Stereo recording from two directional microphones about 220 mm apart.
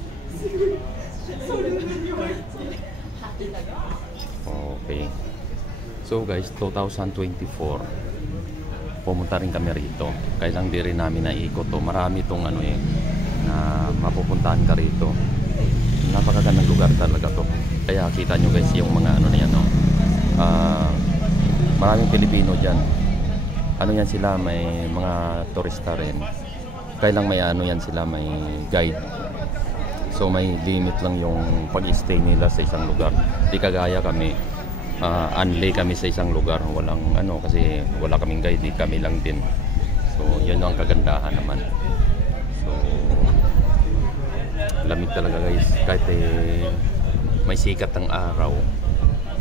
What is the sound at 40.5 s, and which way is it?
Speech, 5° right (ahead or behind).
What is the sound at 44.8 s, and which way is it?
Speech, 5° right (ahead or behind).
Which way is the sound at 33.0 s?
5° right (ahead or behind).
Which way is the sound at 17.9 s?
5° right (ahead or behind).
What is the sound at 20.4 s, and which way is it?
Speech, 10° right (ahead or behind).